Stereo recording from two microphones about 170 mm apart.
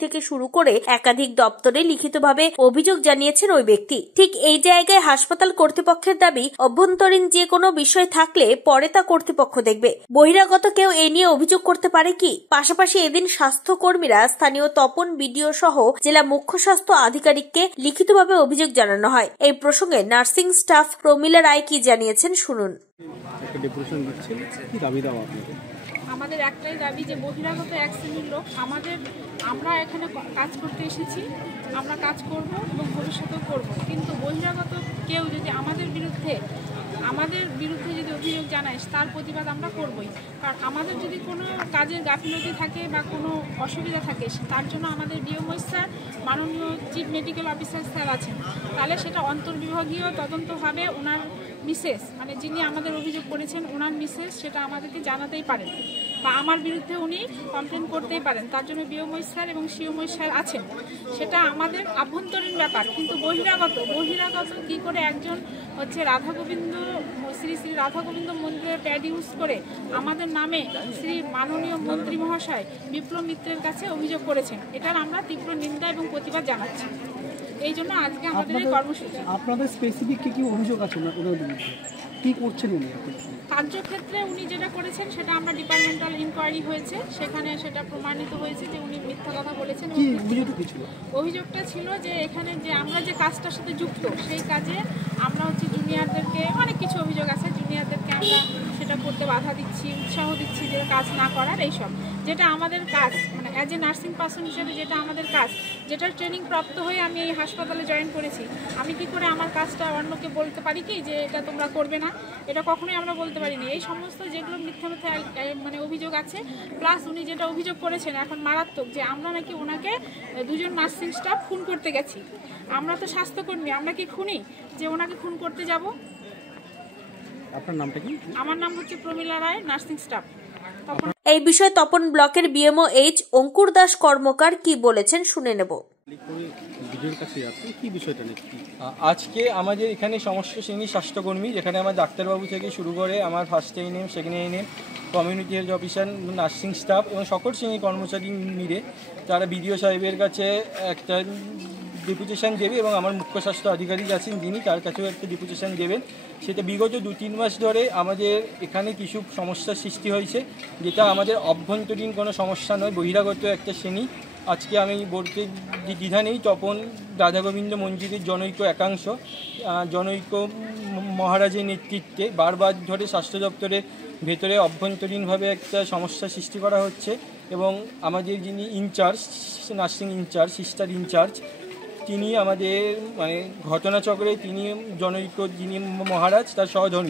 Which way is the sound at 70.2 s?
35° right (ahead or behind).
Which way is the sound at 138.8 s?
35° right (ahead or behind).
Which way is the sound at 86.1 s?
40° right (ahead or behind).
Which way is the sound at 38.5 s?
40° right (ahead or behind).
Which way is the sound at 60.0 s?
35° right (ahead or behind).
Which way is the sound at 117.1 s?
35° right (ahead or behind).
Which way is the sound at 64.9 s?
35° right (ahead or behind).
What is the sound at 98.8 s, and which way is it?
A woman's voice, 35° right (ahead or behind).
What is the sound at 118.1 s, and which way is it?
A woman's voice, 30° right (ahead or behind).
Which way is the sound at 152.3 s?
35° right (ahead or behind).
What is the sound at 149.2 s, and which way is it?
Speech, 35° right (ahead or behind).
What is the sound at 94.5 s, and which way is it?
A woman's voice, 40° right (ahead or behind).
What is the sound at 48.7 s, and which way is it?
Speech, 35° right (ahead or behind).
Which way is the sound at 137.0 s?
35° left (ahead or behind).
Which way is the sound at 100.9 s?
40° right (ahead or behind).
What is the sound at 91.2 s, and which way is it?
Speech, 35° right (ahead or behind).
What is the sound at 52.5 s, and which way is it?
Speech, 30° right (ahead or behind).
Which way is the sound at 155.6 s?
35° right (ahead or behind).